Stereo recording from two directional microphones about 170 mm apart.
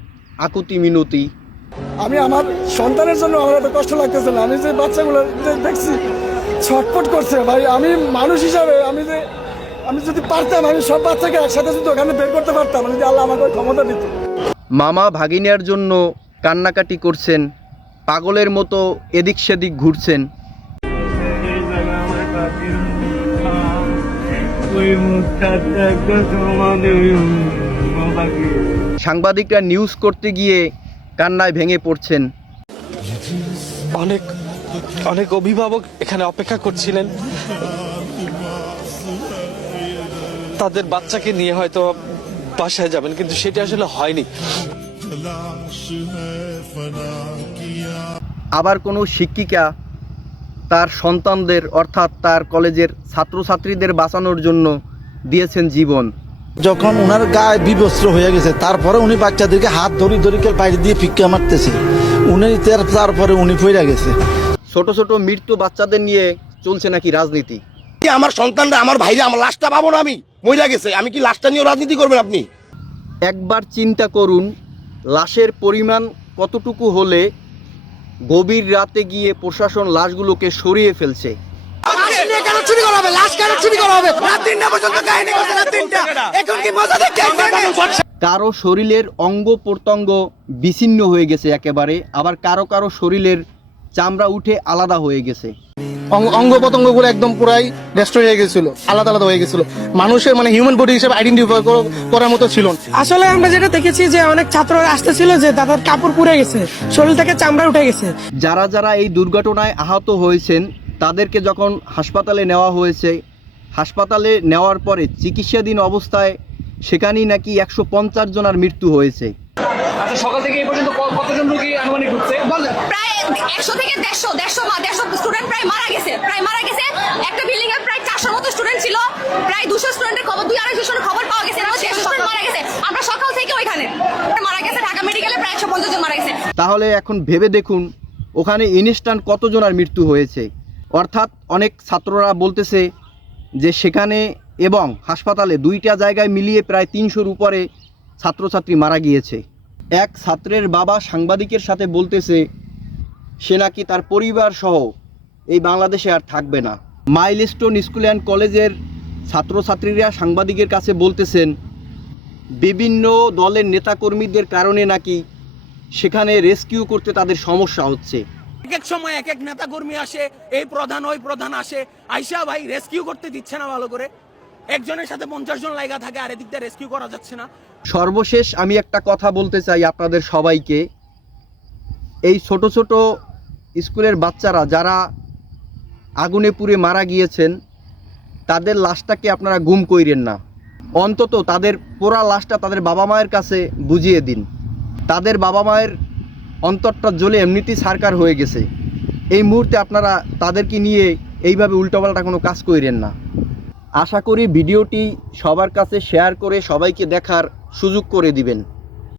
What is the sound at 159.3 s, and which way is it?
Speech, 25° right (ahead or behind).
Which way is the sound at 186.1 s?
15° right (ahead or behind).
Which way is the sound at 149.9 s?
30° right (ahead or behind).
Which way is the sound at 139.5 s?
15° right (ahead or behind).